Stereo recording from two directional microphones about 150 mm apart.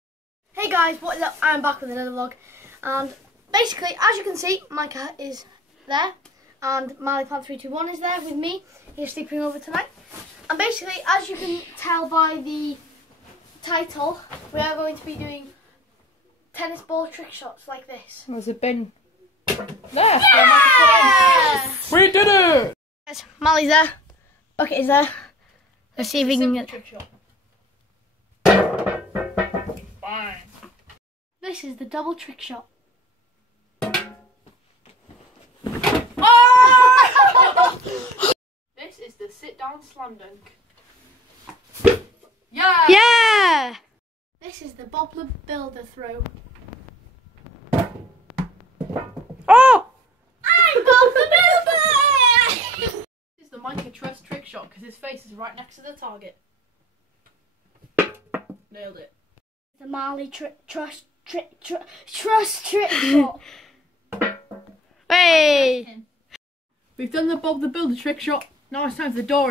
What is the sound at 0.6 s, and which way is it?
Speech, 15° right (ahead or behind).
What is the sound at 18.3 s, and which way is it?
Speech, 45° left (ahead or behind).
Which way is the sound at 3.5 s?
30° right (ahead or behind).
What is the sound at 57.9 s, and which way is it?
Music, 15° right (ahead or behind).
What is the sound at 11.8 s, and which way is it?
Speech, 20° left (ahead or behind).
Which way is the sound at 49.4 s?
10° right (ahead or behind).